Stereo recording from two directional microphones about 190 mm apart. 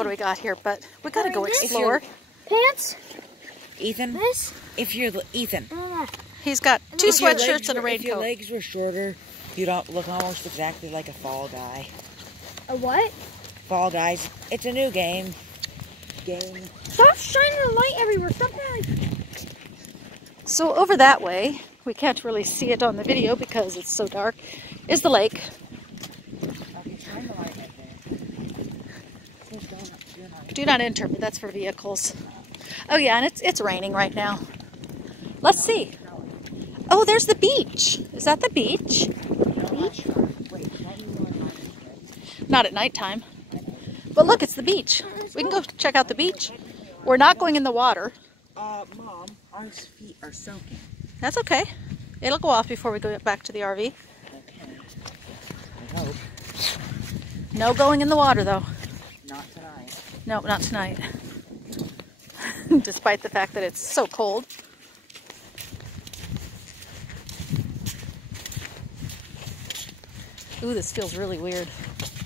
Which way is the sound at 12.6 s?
45° left (ahead or behind).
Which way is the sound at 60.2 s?
5° right (ahead or behind).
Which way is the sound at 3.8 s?
45° right (ahead or behind).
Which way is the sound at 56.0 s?
30° left (ahead or behind).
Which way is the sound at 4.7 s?
50° right (ahead or behind).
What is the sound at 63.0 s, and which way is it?
Speech, 10° right (ahead or behind).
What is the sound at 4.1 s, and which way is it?
Speech, 25° right (ahead or behind).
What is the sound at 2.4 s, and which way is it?
Speech, 20° right (ahead or behind).